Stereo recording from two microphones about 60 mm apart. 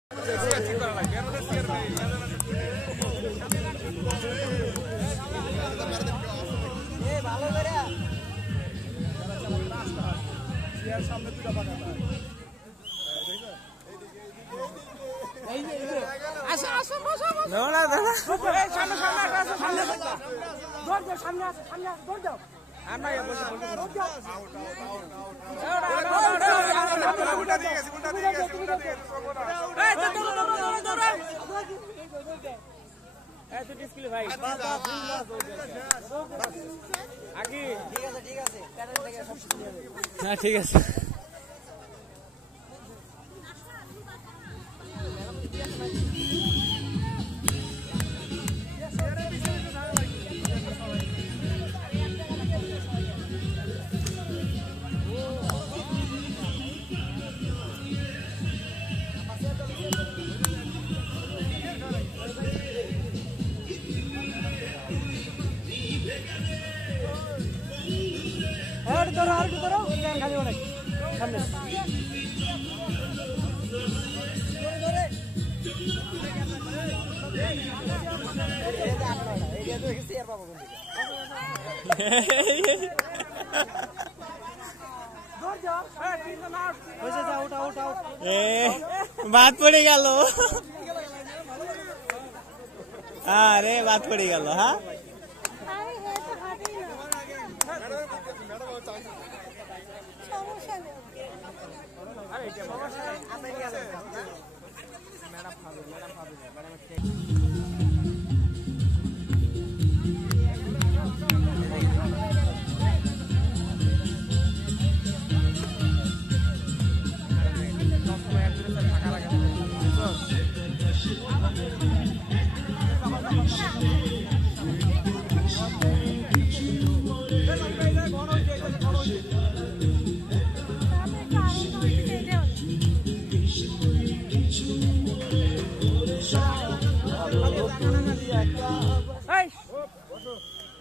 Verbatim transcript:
ঠিক আছে ধরো আর ধরো খালি অনেক সামনে বাদ পড়ে গেল আরে বাদ পড়ে গেল হ্যাঁ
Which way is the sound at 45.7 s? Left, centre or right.
Centre.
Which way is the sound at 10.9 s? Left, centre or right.
Right.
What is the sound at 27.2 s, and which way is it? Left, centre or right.
Speech, centre.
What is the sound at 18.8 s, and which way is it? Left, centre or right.
Speech, right.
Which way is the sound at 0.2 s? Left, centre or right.
Centre.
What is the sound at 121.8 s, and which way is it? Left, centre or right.
Music, centre.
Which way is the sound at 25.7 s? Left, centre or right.
Right.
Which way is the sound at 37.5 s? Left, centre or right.
Right.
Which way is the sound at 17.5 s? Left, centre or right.
Right.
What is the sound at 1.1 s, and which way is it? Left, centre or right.
Music, centre.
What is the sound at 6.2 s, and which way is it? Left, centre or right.
Music, centre.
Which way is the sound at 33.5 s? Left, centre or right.
Right.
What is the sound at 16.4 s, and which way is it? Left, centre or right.
Hubbub, right.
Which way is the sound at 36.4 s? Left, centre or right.
Left.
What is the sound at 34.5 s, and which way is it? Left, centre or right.
Speech, centre.